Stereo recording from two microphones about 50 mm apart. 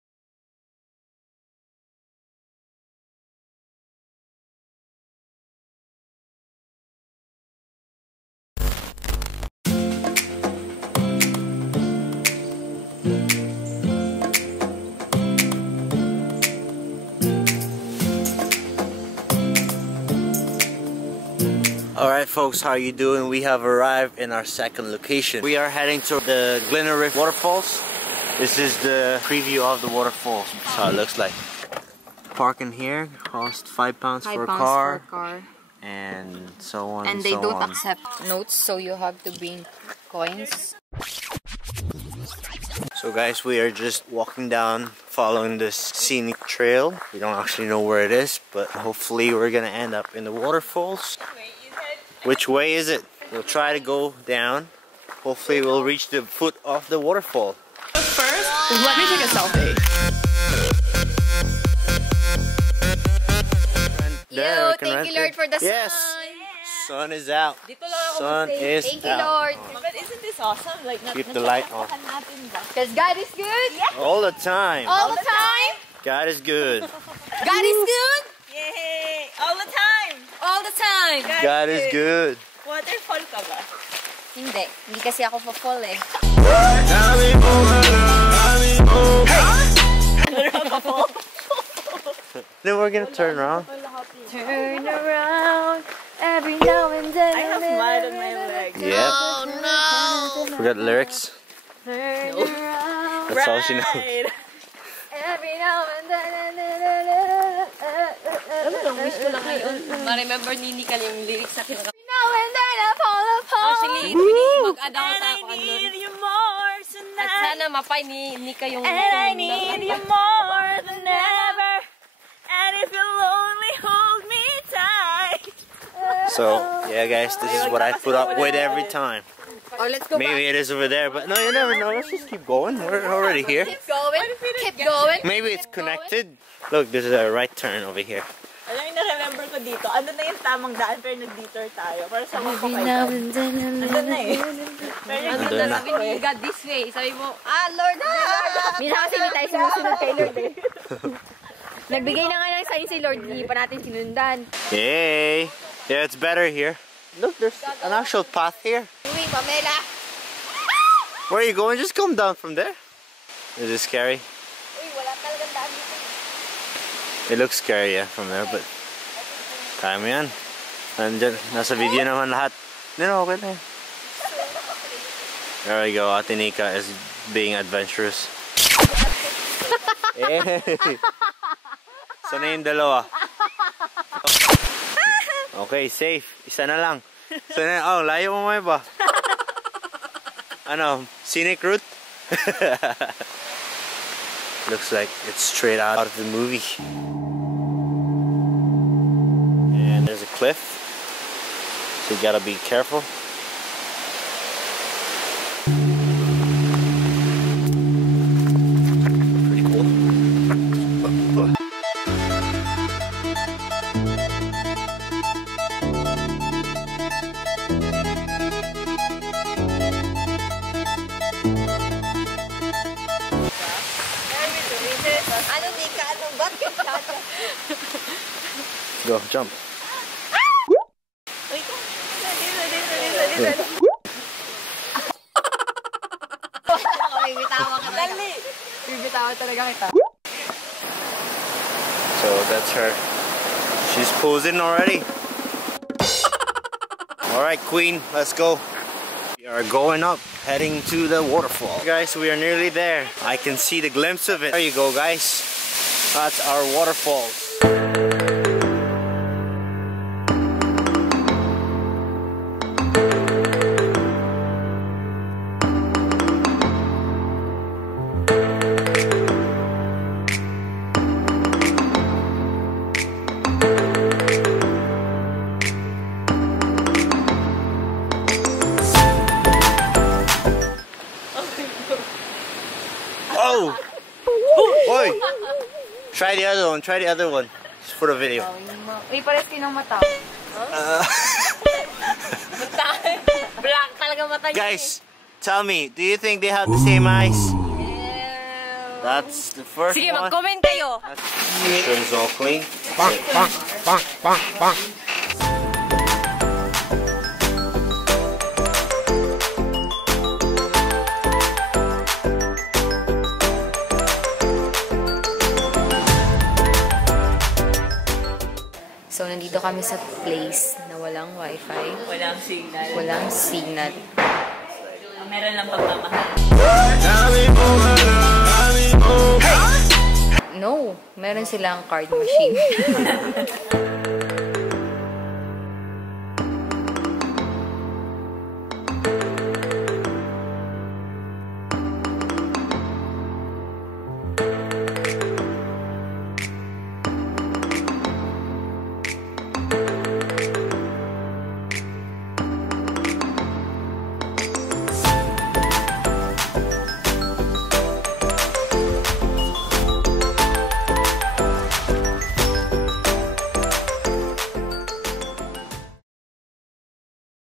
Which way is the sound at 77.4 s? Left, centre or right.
Centre.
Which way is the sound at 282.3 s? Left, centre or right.
Left.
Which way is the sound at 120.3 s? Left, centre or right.
Right.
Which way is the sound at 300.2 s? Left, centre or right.
Left.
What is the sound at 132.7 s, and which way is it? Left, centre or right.
Speech, centre.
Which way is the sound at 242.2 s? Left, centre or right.
Right.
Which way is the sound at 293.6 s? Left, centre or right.
Centre.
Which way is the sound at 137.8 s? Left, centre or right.
Centre.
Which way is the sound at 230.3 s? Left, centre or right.
Centre.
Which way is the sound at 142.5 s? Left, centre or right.
Centre.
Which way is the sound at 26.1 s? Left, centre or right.
Right.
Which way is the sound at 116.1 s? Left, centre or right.
Right.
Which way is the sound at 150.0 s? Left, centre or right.
Right.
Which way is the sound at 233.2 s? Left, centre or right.
Centre.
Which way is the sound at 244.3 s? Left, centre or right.
Centre.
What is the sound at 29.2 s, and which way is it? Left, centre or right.
Speech, left.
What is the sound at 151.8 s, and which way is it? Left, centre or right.
A woman's voice, right.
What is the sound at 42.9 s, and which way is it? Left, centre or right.
Speech, centre.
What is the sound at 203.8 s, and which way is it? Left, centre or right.
Pink noise, centre.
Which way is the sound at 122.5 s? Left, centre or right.
Right.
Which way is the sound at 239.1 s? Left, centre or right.
Left.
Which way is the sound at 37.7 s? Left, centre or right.
Right.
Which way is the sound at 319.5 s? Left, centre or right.
Centre.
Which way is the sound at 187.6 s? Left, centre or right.
Centre.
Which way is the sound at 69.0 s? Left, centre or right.
Right.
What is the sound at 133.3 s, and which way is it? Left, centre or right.
Speech, centre.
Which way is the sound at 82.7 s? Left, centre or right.
Left.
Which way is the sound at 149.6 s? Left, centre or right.
Right.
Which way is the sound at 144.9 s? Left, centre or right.
Centre.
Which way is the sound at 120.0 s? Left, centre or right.
Right.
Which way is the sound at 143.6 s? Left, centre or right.
Right.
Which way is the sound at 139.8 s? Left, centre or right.
Right.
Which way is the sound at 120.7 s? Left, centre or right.
Right.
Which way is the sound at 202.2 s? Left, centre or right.
Centre.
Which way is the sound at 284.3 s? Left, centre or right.
Right.